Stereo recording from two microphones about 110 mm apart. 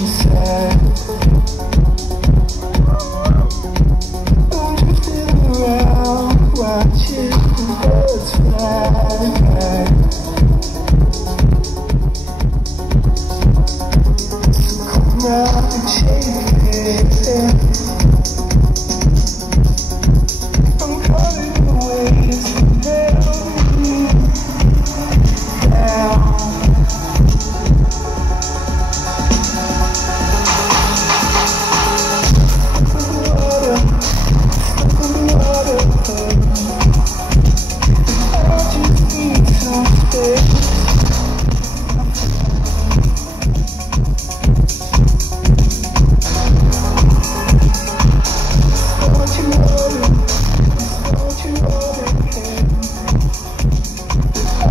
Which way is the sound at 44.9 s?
55° right (ahead or behind).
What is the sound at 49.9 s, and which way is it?
Music, 55° right (ahead or behind).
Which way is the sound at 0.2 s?
60° right (ahead or behind).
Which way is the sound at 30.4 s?
55° right (ahead or behind).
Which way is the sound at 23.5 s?
55° right (ahead or behind).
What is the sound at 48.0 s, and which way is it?
Music, 55° right (ahead or behind).